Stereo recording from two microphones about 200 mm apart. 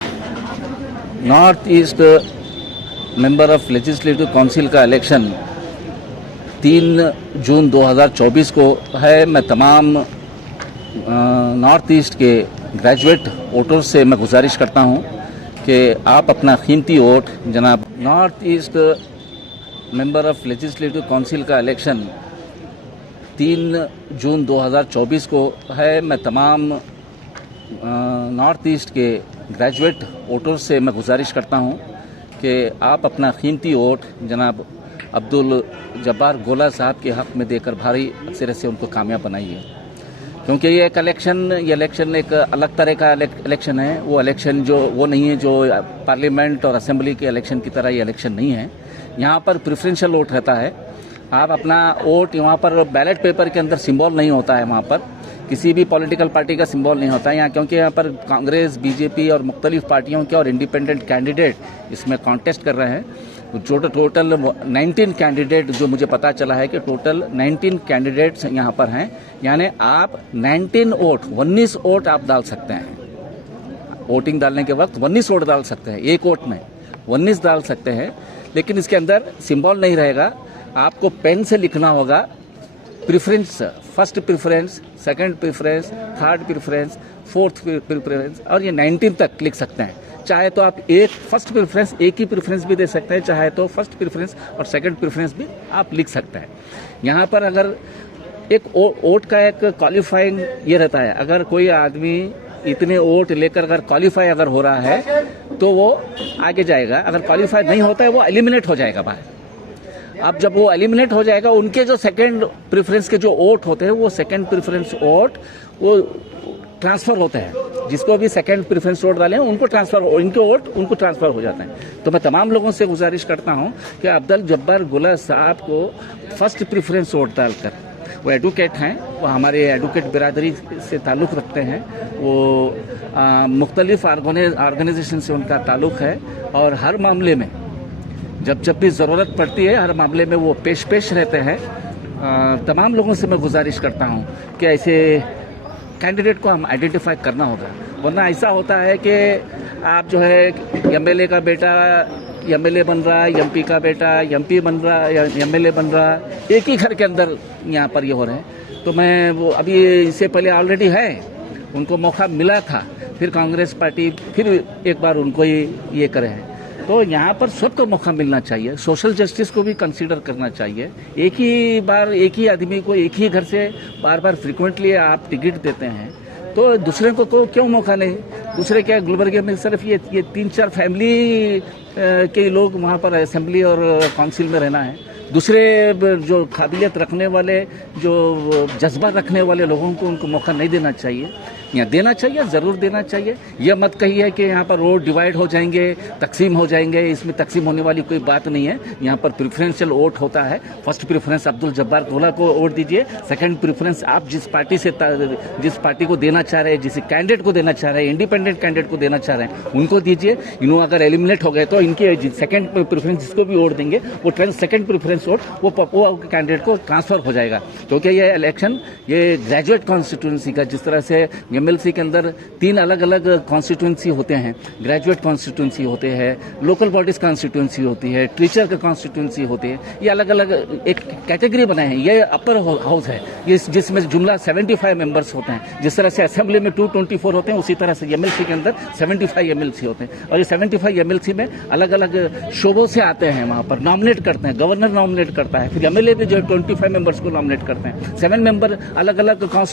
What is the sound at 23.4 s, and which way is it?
A man's voice, 50° left (ahead or behind).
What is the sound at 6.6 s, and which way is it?
A man's voice, 55° left (ahead or behind).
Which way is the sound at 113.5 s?
55° left (ahead or behind).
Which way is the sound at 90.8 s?
50° left (ahead or behind).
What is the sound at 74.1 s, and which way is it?
A man's voice, 55° left (ahead or behind).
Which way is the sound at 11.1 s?
55° left (ahead or behind).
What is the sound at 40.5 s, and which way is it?
Speech, 50° left (ahead or behind).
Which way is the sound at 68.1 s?
55° left (ahead or behind).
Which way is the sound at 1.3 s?
60° left (ahead or behind).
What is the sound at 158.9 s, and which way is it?
Speech, 50° left (ahead or behind).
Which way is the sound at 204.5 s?
50° left (ahead or behind).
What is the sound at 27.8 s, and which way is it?
A man's voice, 55° left (ahead or behind).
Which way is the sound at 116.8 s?
50° left (ahead or behind).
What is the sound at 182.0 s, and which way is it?
Speech, 50° left (ahead or behind).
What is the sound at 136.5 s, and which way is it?
Speech, 50° left (ahead or behind).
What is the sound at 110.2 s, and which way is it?
Speech, 55° left (ahead or behind).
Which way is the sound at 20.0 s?
55° left (ahead or behind).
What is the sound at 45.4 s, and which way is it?
Speech, 50° left (ahead or behind).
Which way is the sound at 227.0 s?
50° left (ahead or behind).